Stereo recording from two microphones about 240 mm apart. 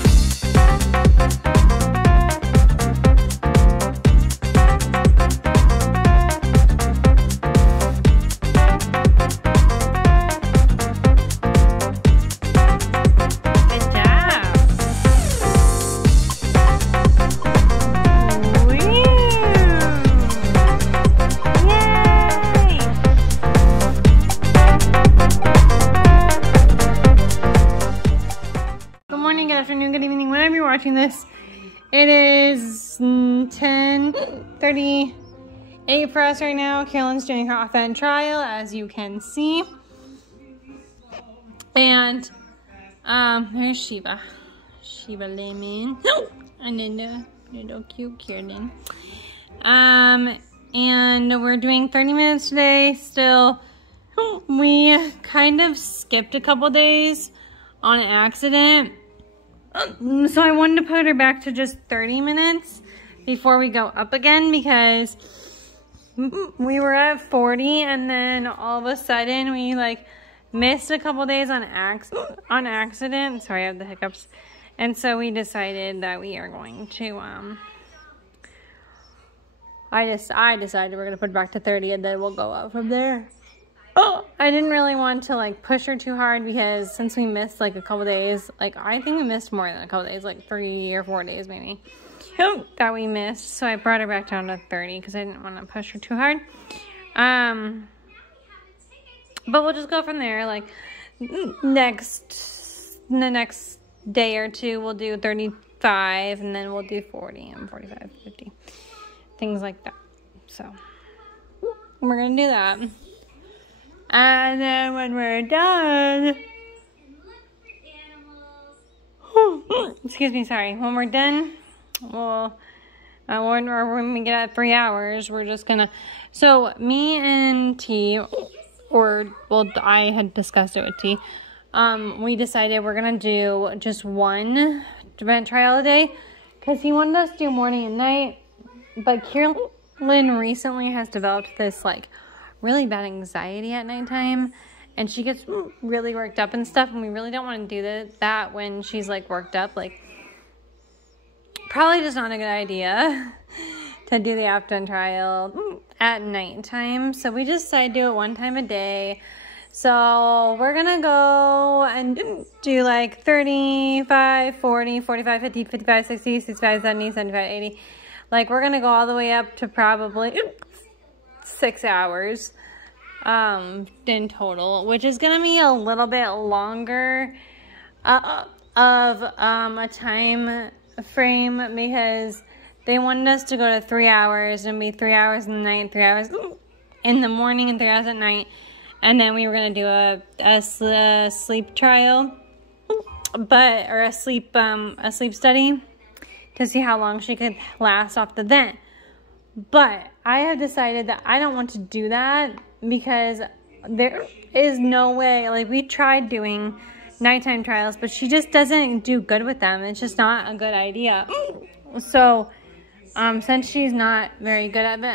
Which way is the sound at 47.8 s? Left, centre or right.
Centre.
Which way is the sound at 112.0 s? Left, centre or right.
Right.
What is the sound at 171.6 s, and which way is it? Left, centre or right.
A woman's voice, centre.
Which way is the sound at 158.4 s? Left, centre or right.
Centre.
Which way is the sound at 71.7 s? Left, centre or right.
Centre.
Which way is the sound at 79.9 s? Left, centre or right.
Centre.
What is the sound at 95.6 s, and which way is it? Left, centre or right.
Speech, centre.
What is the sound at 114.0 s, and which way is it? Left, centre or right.
Speech, centre.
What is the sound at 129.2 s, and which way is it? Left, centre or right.
A woman's voice, right.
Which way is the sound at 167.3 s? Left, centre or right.
Centre.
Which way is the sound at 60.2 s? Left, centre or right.
Centre.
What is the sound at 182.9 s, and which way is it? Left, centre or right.
A woman's voice, centre.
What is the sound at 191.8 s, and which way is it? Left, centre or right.
A woman's voice, right.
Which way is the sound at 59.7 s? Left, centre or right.
Centre.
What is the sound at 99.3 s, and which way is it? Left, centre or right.
A woman's voice, centre.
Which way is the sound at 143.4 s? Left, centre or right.
Centre.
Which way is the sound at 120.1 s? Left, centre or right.
Centre.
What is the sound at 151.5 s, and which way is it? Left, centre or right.
A woman's voice, centre.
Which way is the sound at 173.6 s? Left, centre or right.
Right.